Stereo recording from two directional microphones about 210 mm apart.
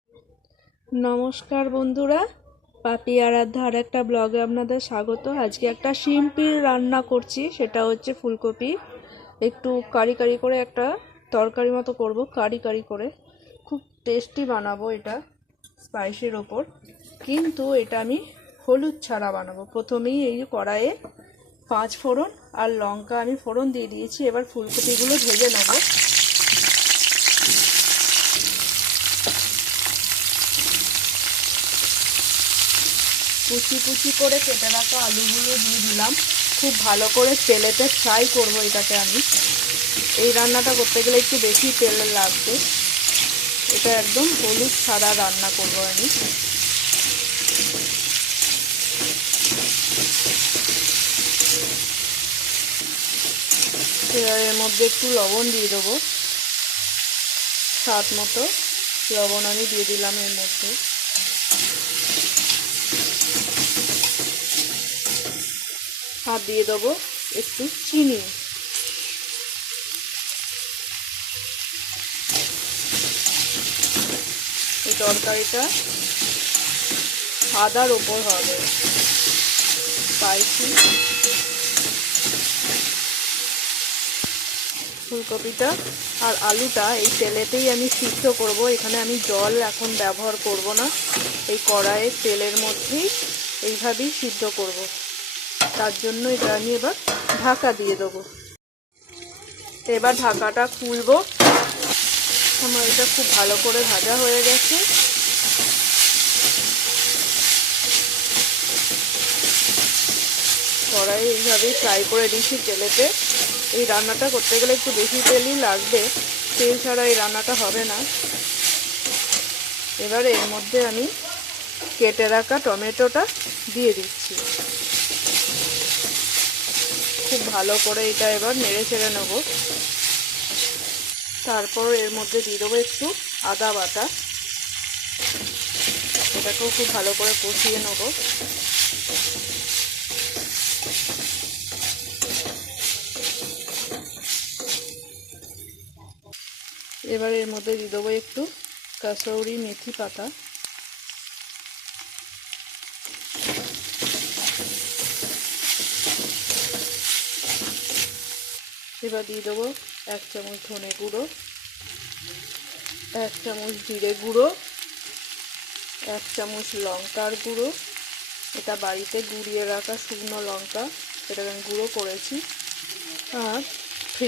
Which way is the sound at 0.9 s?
20° left (ahead or behind).